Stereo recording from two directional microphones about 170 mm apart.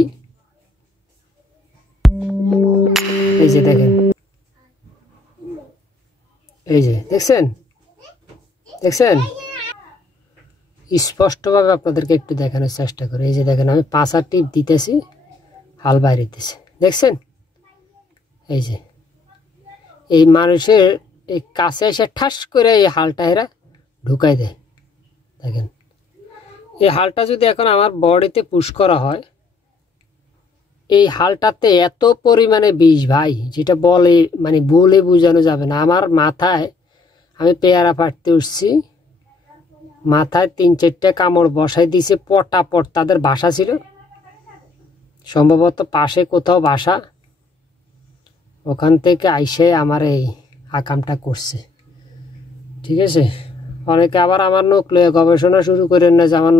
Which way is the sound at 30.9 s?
25° left (ahead or behind).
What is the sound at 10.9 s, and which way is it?
Speech, 20° left (ahead or behind).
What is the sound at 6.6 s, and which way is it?
Speech, 20° left (ahead or behind).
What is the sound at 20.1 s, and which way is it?
Speech, 25° left (ahead or behind).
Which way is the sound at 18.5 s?
25° left (ahead or behind).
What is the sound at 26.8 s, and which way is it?
Speech, 35° left (ahead or behind).